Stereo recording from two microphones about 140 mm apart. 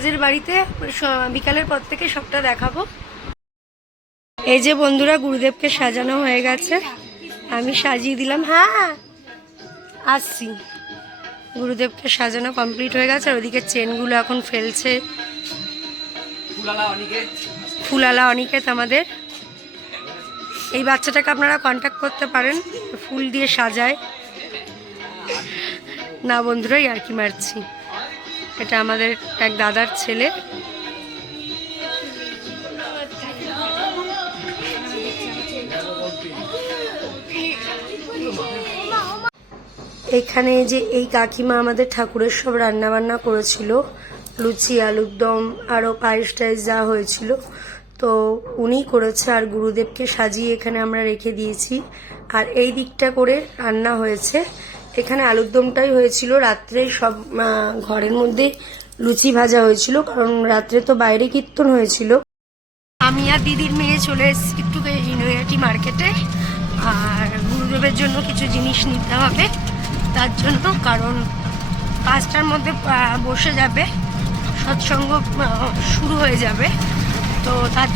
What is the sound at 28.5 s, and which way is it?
Speech, 5° right (ahead or behind).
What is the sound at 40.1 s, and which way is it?
A woman's voice, 20° right (ahead or behind).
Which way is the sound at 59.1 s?
15° right (ahead or behind).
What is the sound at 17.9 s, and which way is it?
Speech, centre (ahead or behind).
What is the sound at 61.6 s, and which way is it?
Speech, 20° right (ahead or behind).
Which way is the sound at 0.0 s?
15° left (ahead or behind).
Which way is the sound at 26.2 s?
5° right (ahead or behind).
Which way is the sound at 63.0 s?
Centre (ahead or behind).